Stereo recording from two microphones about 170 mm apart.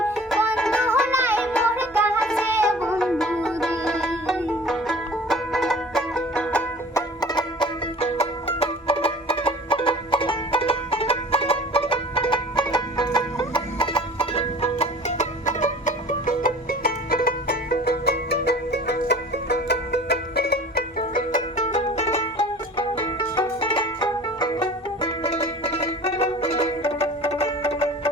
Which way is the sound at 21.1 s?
50° left (ahead or behind).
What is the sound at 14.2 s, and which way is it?
Music, 35° left (ahead or behind).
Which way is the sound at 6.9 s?
25° left (ahead or behind).